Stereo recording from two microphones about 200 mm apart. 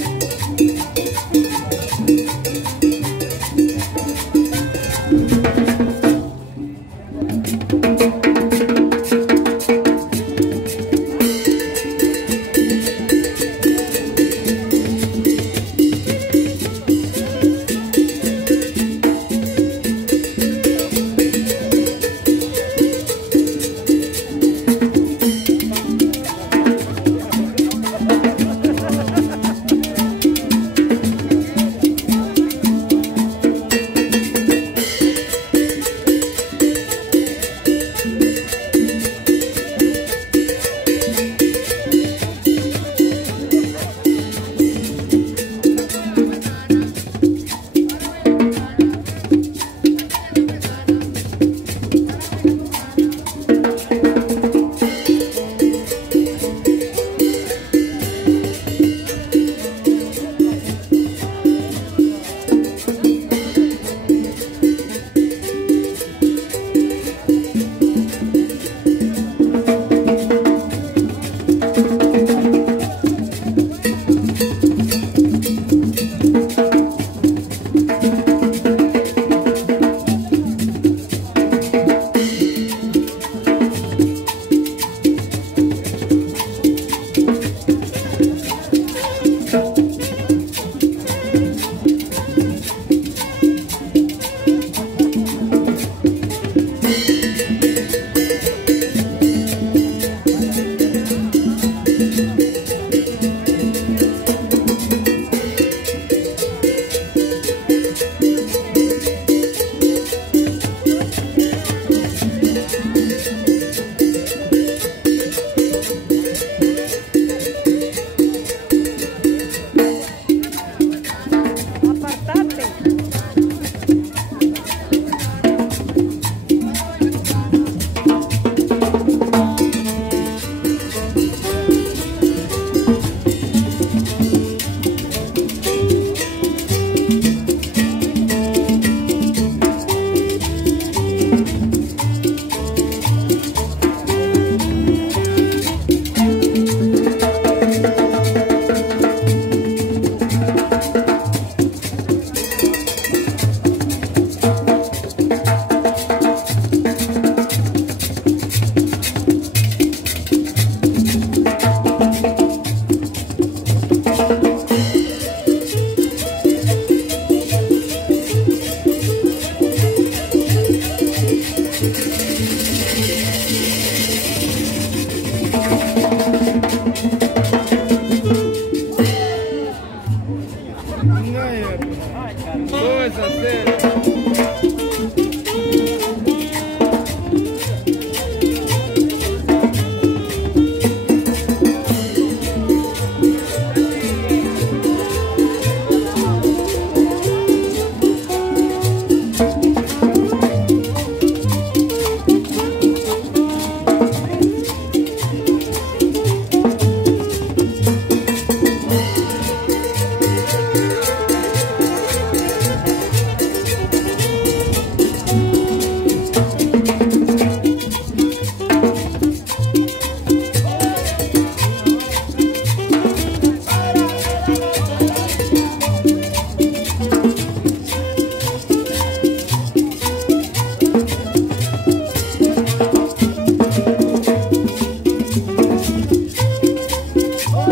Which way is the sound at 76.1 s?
50° right (ahead or behind).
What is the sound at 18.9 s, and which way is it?
Music, 45° right (ahead or behind).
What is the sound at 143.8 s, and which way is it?
Music, 50° left (ahead or behind).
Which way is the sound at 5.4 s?
55° right (ahead or behind).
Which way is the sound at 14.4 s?
60° right (ahead or behind).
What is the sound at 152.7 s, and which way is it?
Music, 55° left (ahead or behind).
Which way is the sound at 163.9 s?
40° left (ahead or behind).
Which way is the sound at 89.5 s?
55° right (ahead or behind).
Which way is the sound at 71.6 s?
50° right (ahead or behind).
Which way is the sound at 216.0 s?
45° left (ahead or behind).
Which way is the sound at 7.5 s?
50° right (ahead or behind).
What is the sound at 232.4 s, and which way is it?
Music, 40° left (ahead or behind).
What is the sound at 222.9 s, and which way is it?
Music, 50° left (ahead or behind).